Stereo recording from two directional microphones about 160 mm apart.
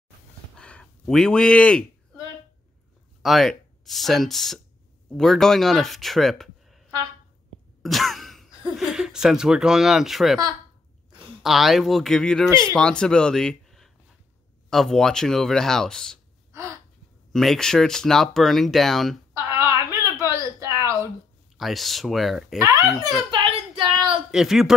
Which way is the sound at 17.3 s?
Centre (ahead or behind).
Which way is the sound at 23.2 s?
30° right (ahead or behind).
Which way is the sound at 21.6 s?
Centre (ahead or behind).